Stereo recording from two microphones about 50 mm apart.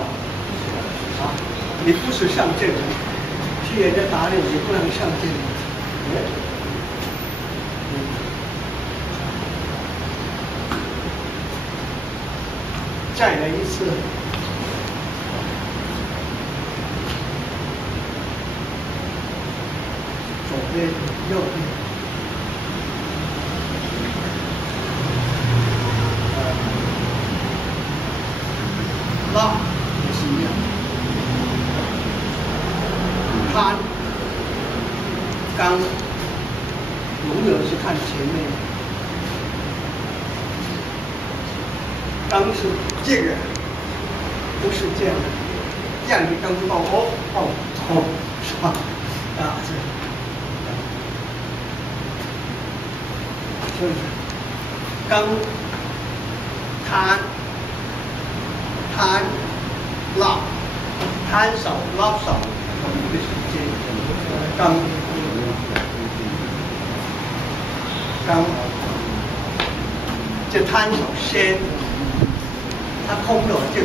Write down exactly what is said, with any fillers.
你不是上阵的，别人打你，你不能上阵的。哎，嗯，再来一次。左边、右边。拉也是一样。 看，刚永远是看前面，刚是这个，不是这样的，这样你刚知道哦哦哦，是吧？啊，这，所以刚摊摊拉摊手拉手。 刚刚这摊手先，他空了就。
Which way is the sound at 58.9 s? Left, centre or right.
Left.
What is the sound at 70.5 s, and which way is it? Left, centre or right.
Speech, centre.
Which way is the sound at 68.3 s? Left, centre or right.
Centre.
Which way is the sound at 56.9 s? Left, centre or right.
Centre.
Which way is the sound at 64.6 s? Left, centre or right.
Left.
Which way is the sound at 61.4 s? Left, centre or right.
Centre.